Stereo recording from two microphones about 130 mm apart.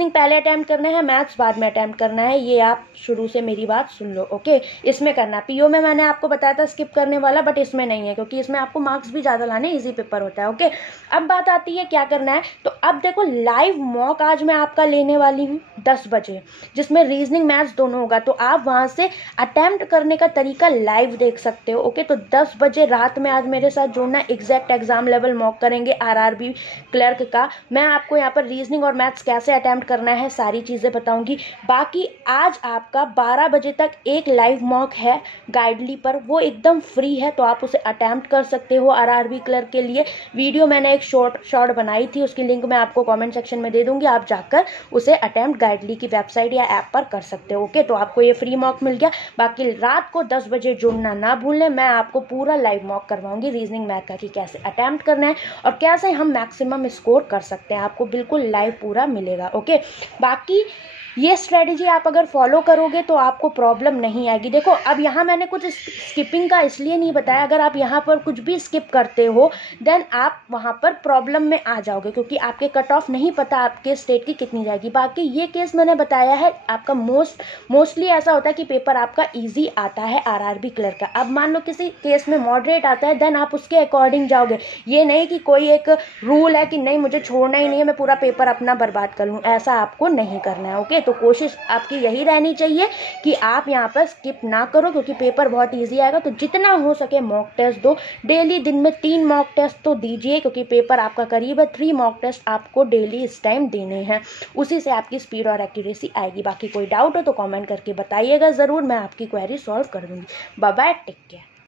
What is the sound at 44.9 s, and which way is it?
A woman's voice, 30° left (ahead or behind).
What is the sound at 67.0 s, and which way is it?
A woman's voice, 35° left (ahead or behind).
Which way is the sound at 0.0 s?
40° left (ahead or behind).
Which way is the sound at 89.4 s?
30° left (ahead or behind).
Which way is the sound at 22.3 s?
35° left (ahead or behind).